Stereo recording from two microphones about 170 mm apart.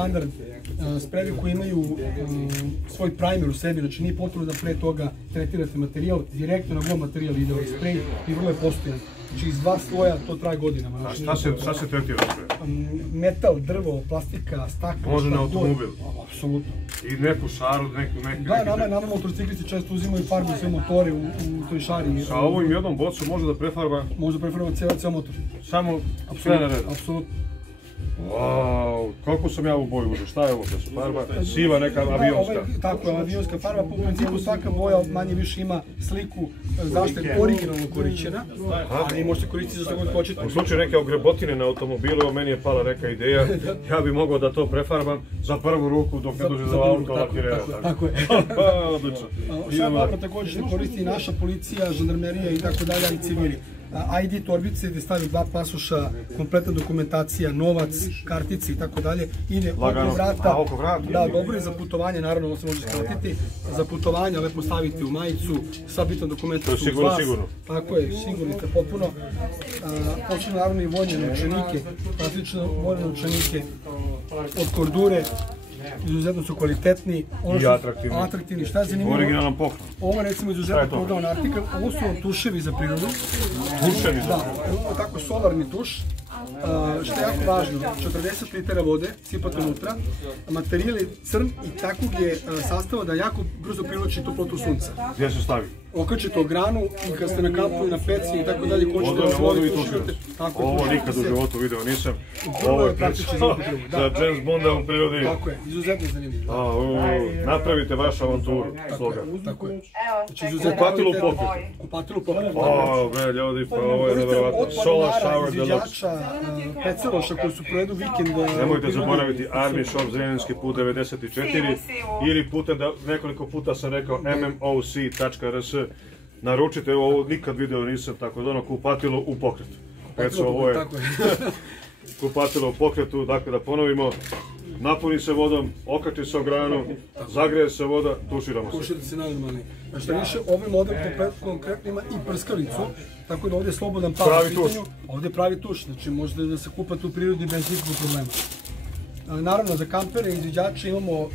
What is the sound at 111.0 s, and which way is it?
Speech, 10° left (ahead or behind).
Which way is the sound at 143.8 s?
10° right (ahead or behind).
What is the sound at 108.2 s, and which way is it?
Speech, 10° left (ahead or behind).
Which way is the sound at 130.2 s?
15° left (ahead or behind).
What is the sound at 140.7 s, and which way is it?
Speech, 20° right (ahead or behind).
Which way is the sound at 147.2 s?
15° right (ahead or behind).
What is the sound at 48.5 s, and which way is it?
Speech, 15° left (ahead or behind).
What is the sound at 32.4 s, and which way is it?
Speech, 5° right (ahead or behind).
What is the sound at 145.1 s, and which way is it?
Speech, 10° right (ahead or behind).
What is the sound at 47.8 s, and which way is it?
Speech, 10° right (ahead or behind).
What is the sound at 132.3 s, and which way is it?
Speech, 15° left (ahead or behind).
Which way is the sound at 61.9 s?
10° right (ahead or behind).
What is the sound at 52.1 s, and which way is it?
A man's voice, 15° right (ahead or behind).